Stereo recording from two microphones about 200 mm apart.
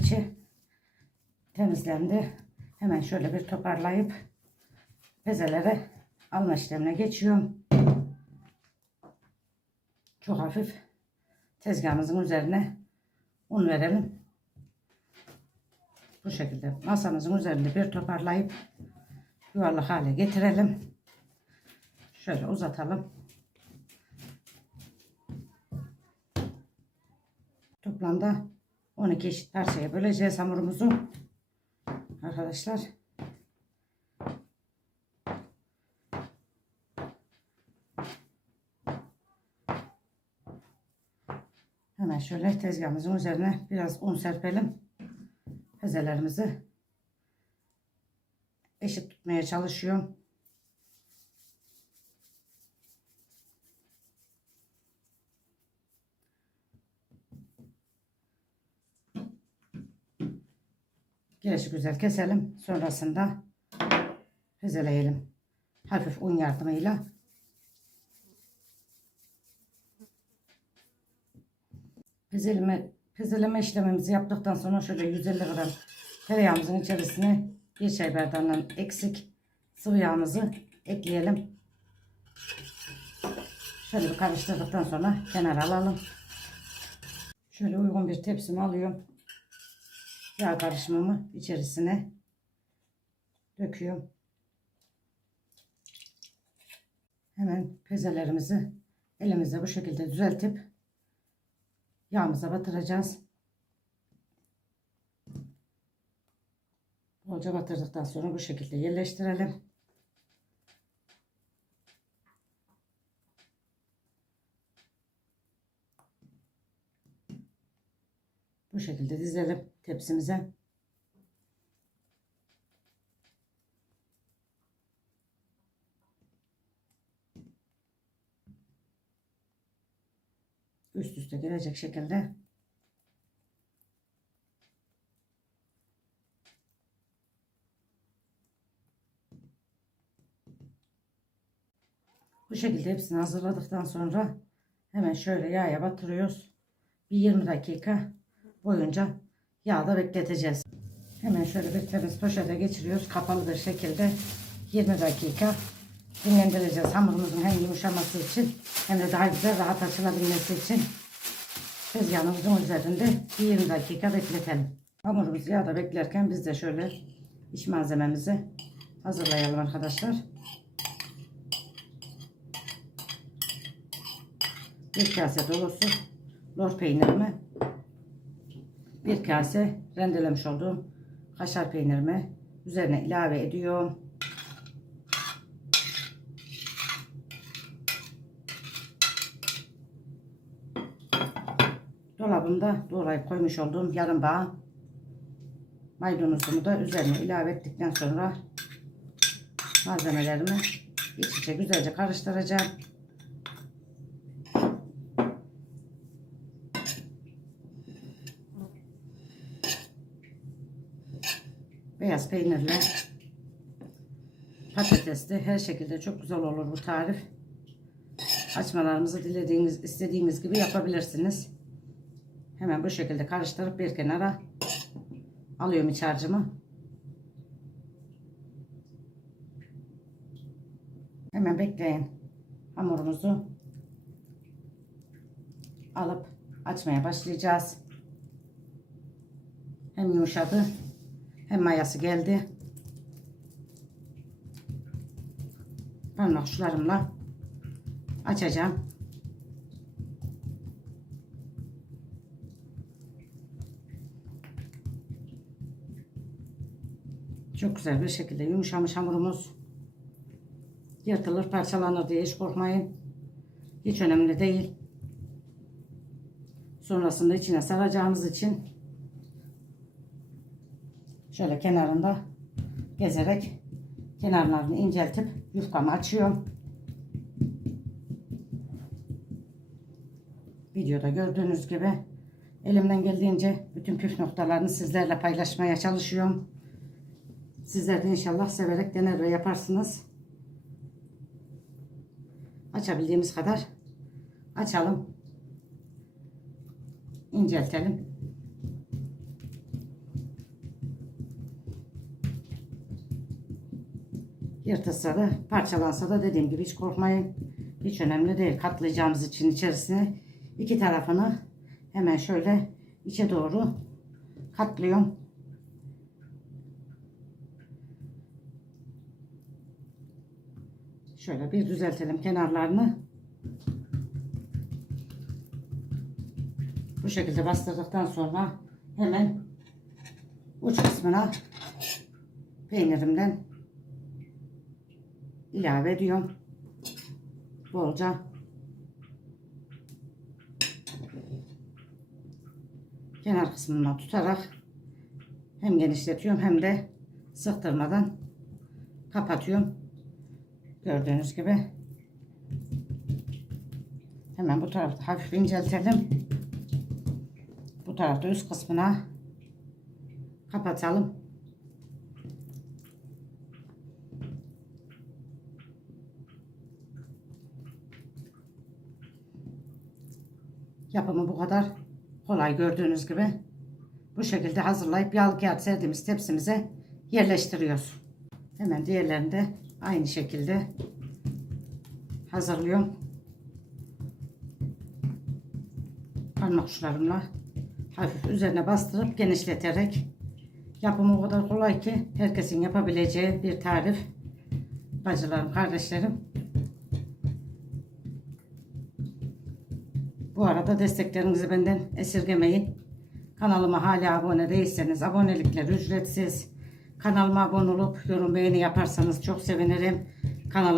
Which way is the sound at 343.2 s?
Centre (ahead or behind).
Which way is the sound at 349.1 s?
Centre (ahead or behind).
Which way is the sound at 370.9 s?
Centre (ahead or behind).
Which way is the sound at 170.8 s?
10° left (ahead or behind).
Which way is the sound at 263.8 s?
5° right (ahead or behind).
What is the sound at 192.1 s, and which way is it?
Speech, 10° left (ahead or behind).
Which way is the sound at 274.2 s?
20° left (ahead or behind).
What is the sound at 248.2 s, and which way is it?
Speech, centre (ahead or behind).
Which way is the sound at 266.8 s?
Centre (ahead or behind).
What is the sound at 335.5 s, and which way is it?
Speech, 10° left (ahead or behind).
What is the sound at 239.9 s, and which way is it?
Speech, 10° right (ahead or behind).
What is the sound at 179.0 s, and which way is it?
Speech, 5° right (ahead or behind).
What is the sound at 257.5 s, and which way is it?
Speech, centre (ahead or behind).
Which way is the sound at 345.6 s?
Centre (ahead or behind).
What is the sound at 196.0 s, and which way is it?
Speech, centre (ahead or behind).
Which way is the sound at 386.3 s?
Centre (ahead or behind).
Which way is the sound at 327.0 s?
Centre (ahead or behind).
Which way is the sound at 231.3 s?
5° right (ahead or behind).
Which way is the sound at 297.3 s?
10° right (ahead or behind).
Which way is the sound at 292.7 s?
Centre (ahead or behind).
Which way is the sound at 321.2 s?
Centre (ahead or behind).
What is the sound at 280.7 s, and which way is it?
Speech, 10° right (ahead or behind).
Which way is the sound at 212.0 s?
Centre (ahead or behind).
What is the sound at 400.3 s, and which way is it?
Speech, centre (ahead or behind).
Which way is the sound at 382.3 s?
Centre (ahead or behind).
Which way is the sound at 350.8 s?
Centre (ahead or behind).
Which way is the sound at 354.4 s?
Centre (ahead or behind).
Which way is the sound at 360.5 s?
Centre (ahead or behind).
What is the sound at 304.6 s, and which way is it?
A woman's voice, centre (ahead or behind).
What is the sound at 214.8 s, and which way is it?
Cutlery, centre (ahead or behind).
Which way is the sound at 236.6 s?
10° right (ahead or behind).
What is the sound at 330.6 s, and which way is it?
Speech, 15° left (ahead or behind).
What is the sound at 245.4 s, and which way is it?
Music, centre (ahead or behind).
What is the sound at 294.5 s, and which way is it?
A woman's voice, 10° right (ahead or behind).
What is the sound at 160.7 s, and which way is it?
Speech, centre (ahead or behind).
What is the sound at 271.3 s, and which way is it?
A woman's voice, 35° left (ahead or behind).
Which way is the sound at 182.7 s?
5° right (ahead or behind).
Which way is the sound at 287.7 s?
10° left (ahead or behind).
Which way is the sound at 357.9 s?
Centre (ahead or behind).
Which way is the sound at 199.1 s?
Centre (ahead or behind).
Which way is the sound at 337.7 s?
10° left (ahead or behind).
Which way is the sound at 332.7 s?
15° left (ahead or behind).